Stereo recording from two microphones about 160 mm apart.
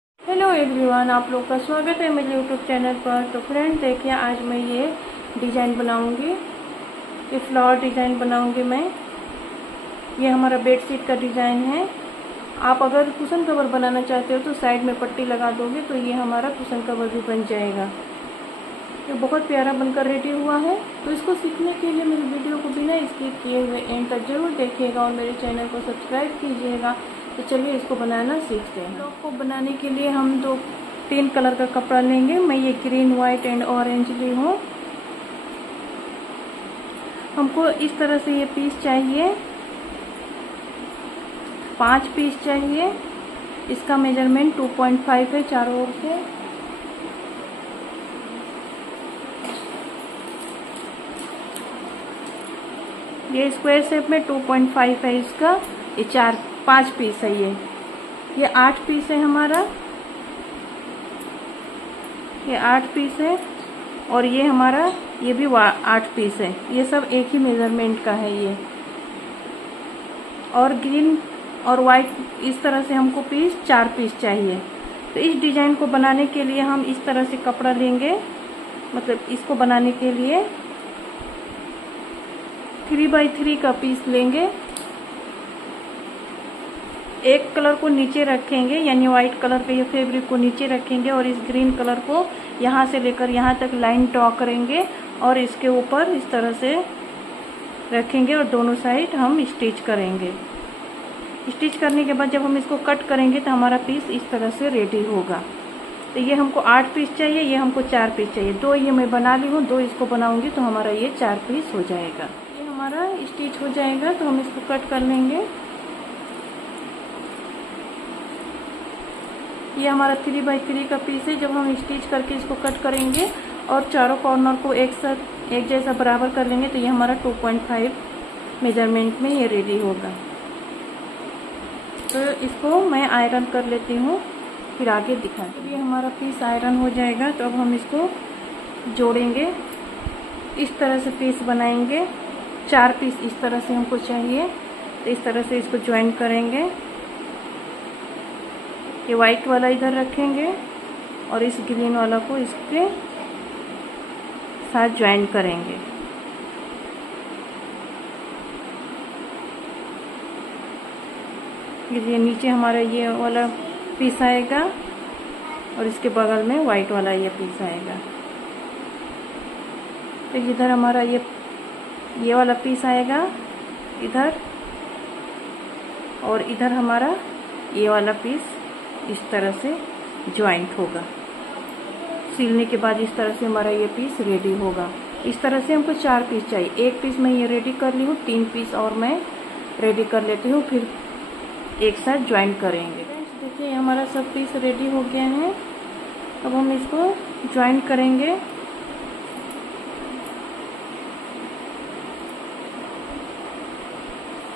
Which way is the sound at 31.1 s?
15° left (ahead or behind).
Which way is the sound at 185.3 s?
10° left (ahead or behind).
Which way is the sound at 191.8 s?
10° left (ahead or behind).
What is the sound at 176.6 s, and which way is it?
Speech, 10° left (ahead or behind).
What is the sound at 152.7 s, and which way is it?
Speech, 15° left (ahead or behind).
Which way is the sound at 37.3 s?
10° left (ahead or behind).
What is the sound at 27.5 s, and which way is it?
Speech, 25° left (ahead or behind).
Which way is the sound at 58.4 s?
20° left (ahead or behind).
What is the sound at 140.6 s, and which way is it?
Speech, 15° left (ahead or behind).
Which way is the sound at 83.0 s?
10° left (ahead or behind).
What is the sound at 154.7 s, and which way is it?
Speech, 10° left (ahead or behind).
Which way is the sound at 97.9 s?
Centre (ahead or behind).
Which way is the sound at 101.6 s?
Centre (ahead or behind).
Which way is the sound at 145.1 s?
10° left (ahead or behind).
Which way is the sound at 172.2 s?
15° left (ahead or behind).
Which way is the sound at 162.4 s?
10° left (ahead or behind).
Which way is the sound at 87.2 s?
10° left (ahead or behind).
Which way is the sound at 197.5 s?
15° left (ahead or behind).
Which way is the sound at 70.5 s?
10° left (ahead or behind).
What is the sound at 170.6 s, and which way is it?
Speech, 15° left (ahead or behind).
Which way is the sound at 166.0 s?
5° left (ahead or behind).